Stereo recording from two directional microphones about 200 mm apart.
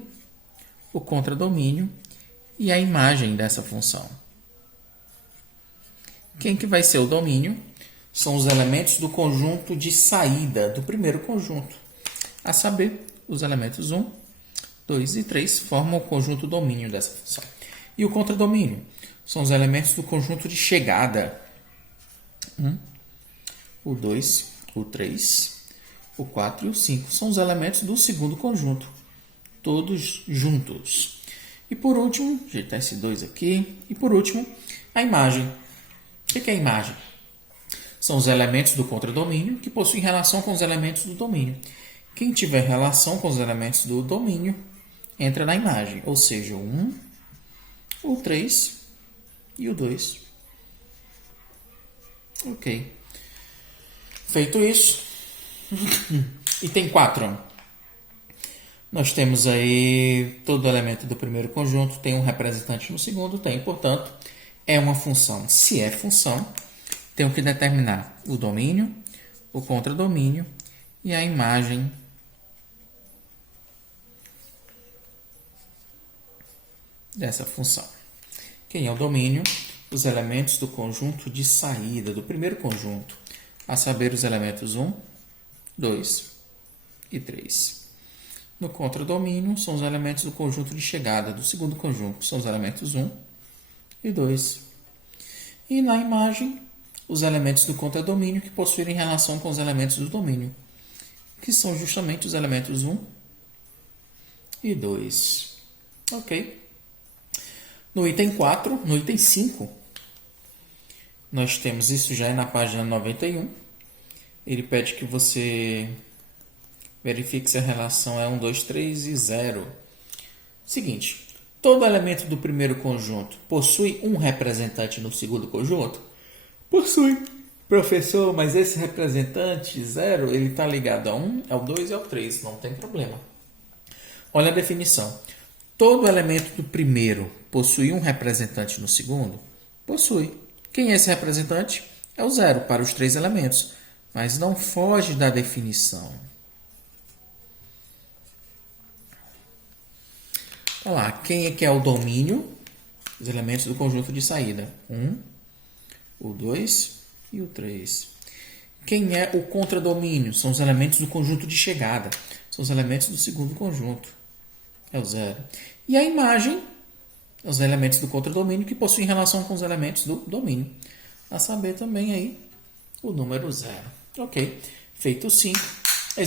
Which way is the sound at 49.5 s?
40° right (ahead or behind).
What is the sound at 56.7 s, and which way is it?
Speech, 40° right (ahead or behind).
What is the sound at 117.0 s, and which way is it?
Speech, 40° right (ahead or behind).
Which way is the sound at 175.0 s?
40° right (ahead or behind).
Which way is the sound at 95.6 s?
45° right (ahead or behind).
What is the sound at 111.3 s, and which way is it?
Speech, 40° right (ahead or behind).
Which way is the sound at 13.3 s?
45° right (ahead or behind).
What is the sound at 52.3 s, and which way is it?
Speech, 45° right (ahead or behind).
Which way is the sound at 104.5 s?
40° right (ahead or behind).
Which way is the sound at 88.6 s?
40° right (ahead or behind).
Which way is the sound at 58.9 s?
40° right (ahead or behind).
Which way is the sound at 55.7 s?
40° right (ahead or behind).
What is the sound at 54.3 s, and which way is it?
Speech, 40° right (ahead or behind).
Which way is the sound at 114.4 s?
45° right (ahead or behind).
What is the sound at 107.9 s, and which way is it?
Speech, 45° right (ahead or behind).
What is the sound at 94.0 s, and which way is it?
Speech, 40° right (ahead or behind).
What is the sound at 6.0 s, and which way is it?
Speech, 50° right (ahead or behind).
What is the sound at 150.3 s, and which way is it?
Speech, 55° right (ahead or behind).